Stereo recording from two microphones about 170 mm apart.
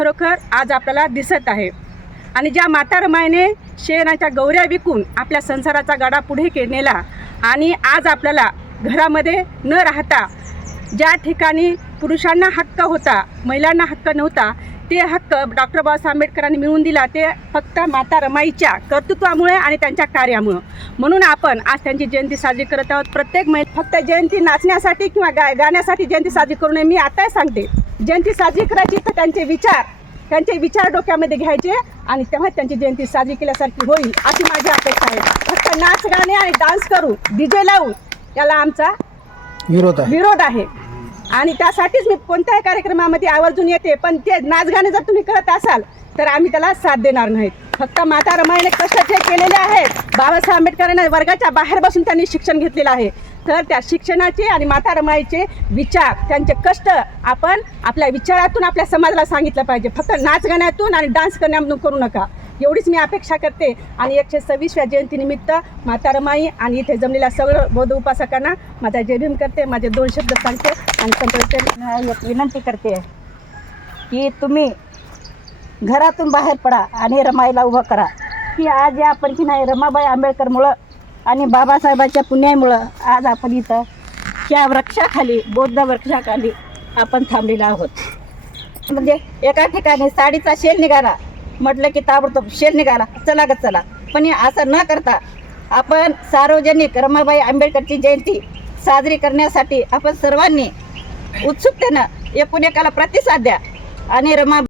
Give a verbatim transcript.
खरोखर आज आपल्याला दिसत आहे। आणि ज्या म्हातार मायने शेणाच्या गौऱ्या विकून आपल्या संसाराचा गाडा पुढे नेला आणि आज आपल्याला घरामध्ये न राहता ज्या ठिकाणी पुरुषांना हक्क होता महिलांना हक्क नव्हता ते हक्क डॉक्टर बाबासाहेब आंबेडकरांनी मिळवून दिला, ते फक्त माता रमाईच्या कर्तृत्वामुळे आणि त्यांच्या कार्यामुळे। म्हणून आपण आज त्यांची जयंती साजरी करत आहोत। प्रत्येक महिला फक्त जयंती नाचण्यासाठी किंवा गा गाण्यासाठी जयंती साजरी करू नये। मी आता सांगते, जयंती साजरी करायची तर त्यांचे विचार त्यांचे विचार डोक्यामध्ये घ्यायचे आणि तेव्हा त्यांची जयंती साजरी केल्यासारखी होईल अशी माझी अपेक्षा आहे। फक्त नाच गाणे आणि डान्स करू डीजे लावून याला आमचा विरोध आहे विरोध आहे आणि त्यासाठीच मी कोणत्याही कार्यक्रमामध्ये आवर्जून येते। पण ते नाचगाणे जर तुम्ही करत असाल तर आम्ही त्याला साथ देणार नाहीत। फक्त माता रमाईने कष्ट जे केलेले आहेत, बाबासाहेब आंबेडकरांना वर्गाच्या बाहेर बसून त्यांनी शिक्षण घेतलेलं आहे, तर त्या शिक्षणाचे आणि माता रमाईचे विचार त्यांचे कष्ट आपण आपल्या विचारातून आपल्या समाजाला सांगितलं पाहिजे। फक्त नाचगाण्यातून आणि डान्स करण्यामधून करू नका, एवढीच मी अपेक्षा करते। आणि एकशे सव्वीसव्या जयंतीनिमित्त माता रमाई आणि इथे जमलेल्या सर्व बौद्ध उपासकांना माझा जय भीम करते, माझे दोन शब्द सांगते आणि संत विनंती करते की तुम्ही घरातून बाहेर पडा आणि रमाईला उभं करा। की आज या आपण की नाही रमाबाई आंबेडकरमुळं आणि बाबासाहेबांच्या पुण्यामुळं आज आपण इथं त्या वृक्षाखाली बौद्ध वृक्षाखाली आपण थांबलेलो आहोत। म्हणजे एका ठिकाणी साडीचा शेल निघाला म्हटलं की ताबडतोब शेल निघाला, चला ग चला, पण असं न करता आपण सार्वजनिक रमाबाई आंबेडकरची जयंती साजरी करण्यासाठी आपण सर्वांनी उत्सुकतेनं एकूण एकाला प्रतिसाद द्या आणि रमा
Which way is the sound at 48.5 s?
40° left (ahead or behind).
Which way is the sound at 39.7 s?
25° right (ahead or behind).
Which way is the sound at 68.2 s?
5° right (ahead or behind).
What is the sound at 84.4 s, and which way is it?
A woman's voice, 30° left (ahead or behind).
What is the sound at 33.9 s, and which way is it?
Speech, 35° left (ahead or behind).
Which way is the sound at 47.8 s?
25° left (ahead or behind).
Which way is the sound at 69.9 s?
40° left (ahead or behind).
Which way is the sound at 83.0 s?
10° left (ahead or behind).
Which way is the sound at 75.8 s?
20° left (ahead or behind).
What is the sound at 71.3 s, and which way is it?
Speech, 55° left (ahead or behind).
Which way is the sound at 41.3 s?
15° left (ahead or behind).